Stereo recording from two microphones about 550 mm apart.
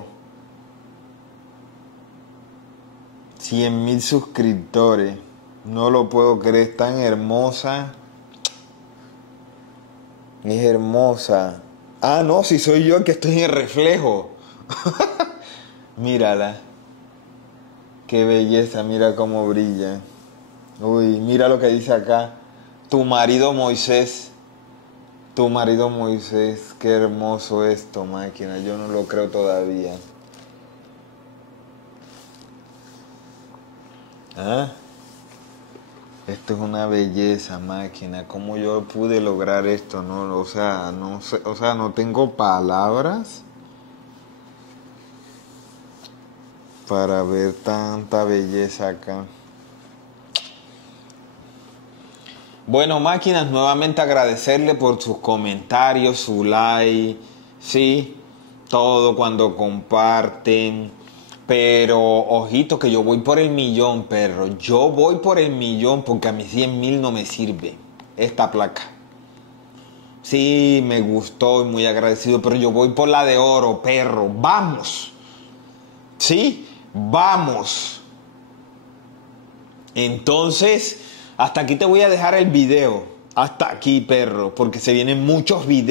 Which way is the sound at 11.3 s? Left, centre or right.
Left.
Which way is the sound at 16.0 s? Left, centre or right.
Left.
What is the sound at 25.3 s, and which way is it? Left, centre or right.
Speech, left.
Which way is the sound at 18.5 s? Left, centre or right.
Left.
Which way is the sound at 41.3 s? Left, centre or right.
Left.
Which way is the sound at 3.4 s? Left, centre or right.
Left.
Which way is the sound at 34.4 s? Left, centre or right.
Left.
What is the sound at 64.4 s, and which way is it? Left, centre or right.
Speech, left.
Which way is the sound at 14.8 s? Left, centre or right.
Left.